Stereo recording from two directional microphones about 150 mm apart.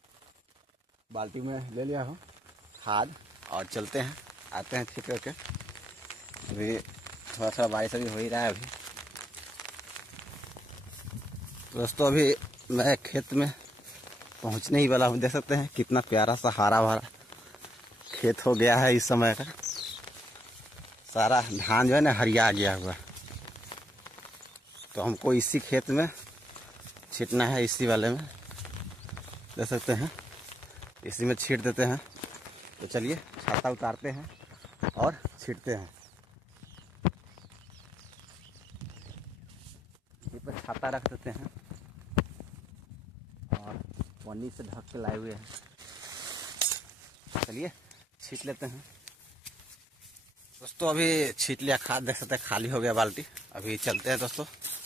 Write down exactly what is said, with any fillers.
बाल्टी में ले लिया हूँ खाद और चलते हैं, आते हैं ठीक करके। अभी थोड़ा सा बारिश अभी हो ही रहा है। अभी दोस्तों अभी मैं खेत में पहुंचने ही वाला हूँ। देख सकते हैं कितना प्यारा सा हरा भरा खेत हो गया है। इस समय का सारा धान जो है ना हरिया गया हुआ, तो हमको इसी खेत में छींटना है, इसी वाले में देख सकते हैं, इसी में छींट देते हैं। तो चलिए छाता उतारते हैं और छींटते हैं। इस पर छाता रख देते हैं और पन्नी से ढक के लाए हुए हैं। चलिए छींट लेते हैं दोस्तों। अभी छींट लिया खाद, देख सकते हैं खाली हो गया बाल्टी। अभी चलते हैं दोस्तों,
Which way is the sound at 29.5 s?
Centre (ahead or behind).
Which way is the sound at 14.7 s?
15° left (ahead or behind).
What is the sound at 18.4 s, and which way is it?
Speech, 15° left (ahead or behind).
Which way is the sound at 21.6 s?
15° left (ahead or behind).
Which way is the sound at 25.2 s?
10° left (ahead or behind).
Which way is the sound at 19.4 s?
Centre (ahead or behind).